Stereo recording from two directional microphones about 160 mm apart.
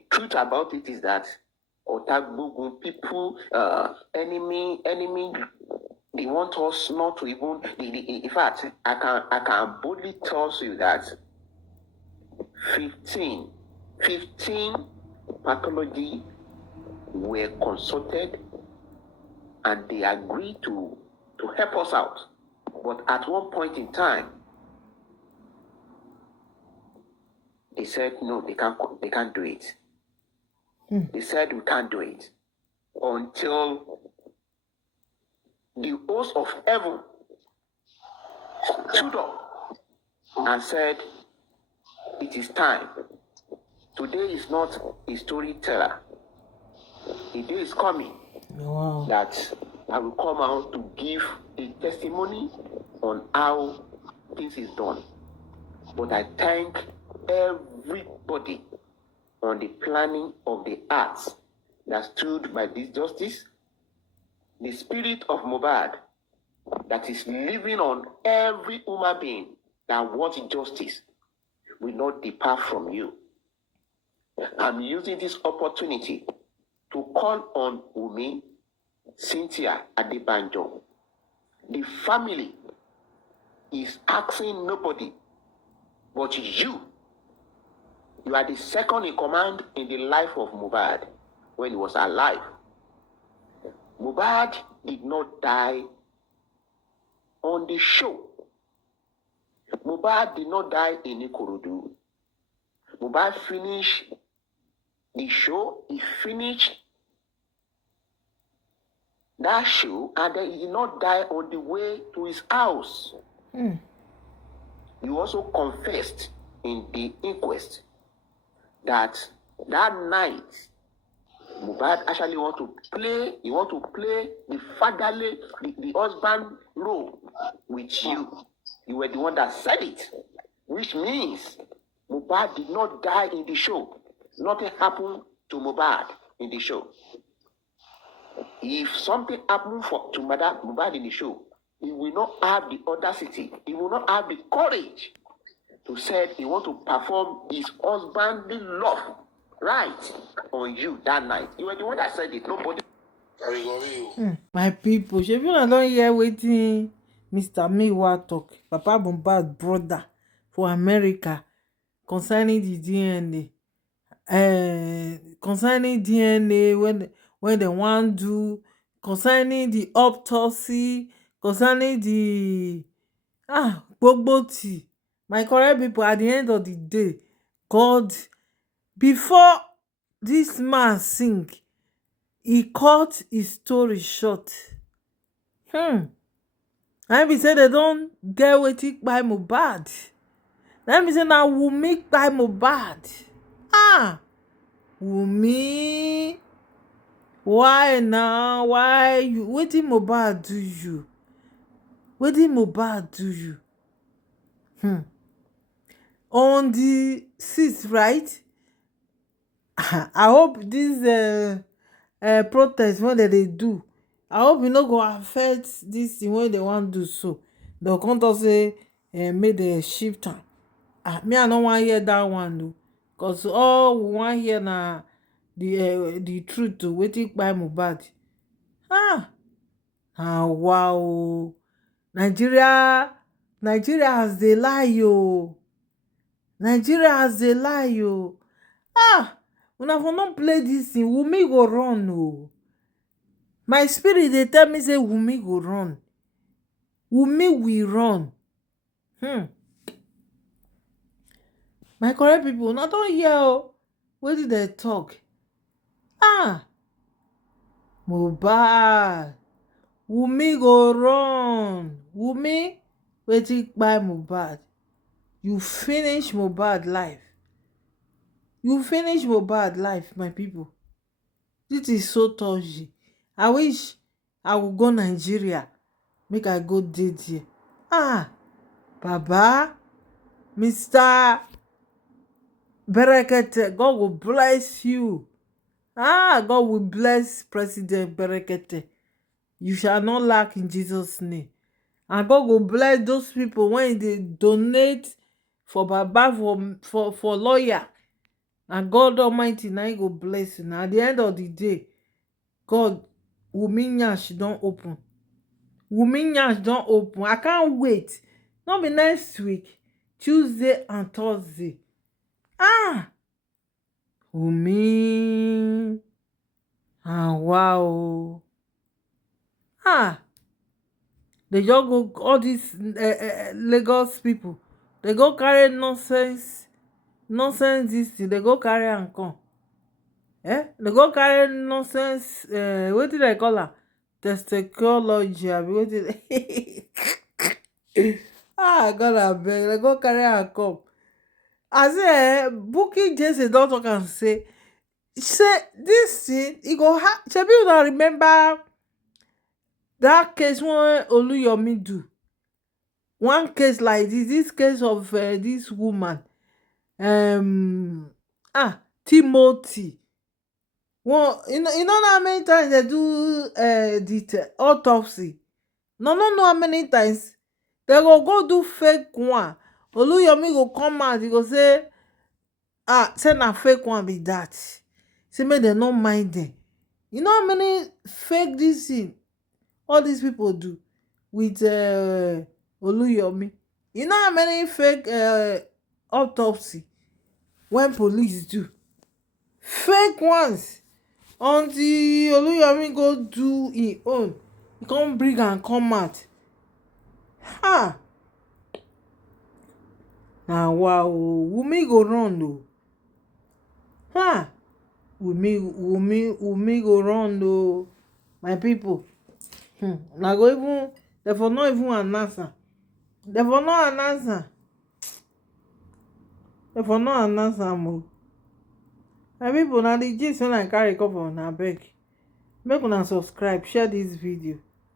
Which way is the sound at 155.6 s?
20° left (ahead or behind).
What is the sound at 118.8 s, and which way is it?
A man's voice, 30° left (ahead or behind).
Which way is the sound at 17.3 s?
30° left (ahead or behind).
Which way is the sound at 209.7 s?
25° left (ahead or behind).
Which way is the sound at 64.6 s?
40° left (ahead or behind).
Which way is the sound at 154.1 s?
20° left (ahead or behind).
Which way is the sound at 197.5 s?
25° left (ahead or behind).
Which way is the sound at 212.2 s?
10° left (ahead or behind).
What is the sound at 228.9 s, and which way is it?
Speech, 30° left (ahead or behind).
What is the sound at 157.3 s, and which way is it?
Speech, 30° left (ahead or behind).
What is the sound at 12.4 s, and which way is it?
A man's voice, 35° left (ahead or behind).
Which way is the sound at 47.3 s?
35° left (ahead or behind).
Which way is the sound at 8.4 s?
25° left (ahead or behind).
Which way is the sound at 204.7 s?
25° left (ahead or behind).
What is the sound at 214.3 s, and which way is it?
Speech, 30° left (ahead or behind).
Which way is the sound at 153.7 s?
40° left (ahead or behind).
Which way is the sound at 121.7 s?
25° left (ahead or behind).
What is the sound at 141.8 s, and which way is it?
Speech, 40° left (ahead or behind).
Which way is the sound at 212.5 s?
10° left (ahead or behind).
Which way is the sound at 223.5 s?
25° left (ahead or behind).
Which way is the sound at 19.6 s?
30° left (ahead or behind).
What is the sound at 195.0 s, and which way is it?
Speech, 25° left (ahead or behind).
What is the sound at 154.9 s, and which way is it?
Speech, 40° left (ahead or behind).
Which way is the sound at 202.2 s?
20° left (ahead or behind).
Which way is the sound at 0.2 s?
35° left (ahead or behind).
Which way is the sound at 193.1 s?
25° left (ahead or behind).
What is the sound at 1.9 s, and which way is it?
Speech, 25° left (ahead or behind).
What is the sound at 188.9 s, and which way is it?
A woman's voice, 5° left (ahead or behind).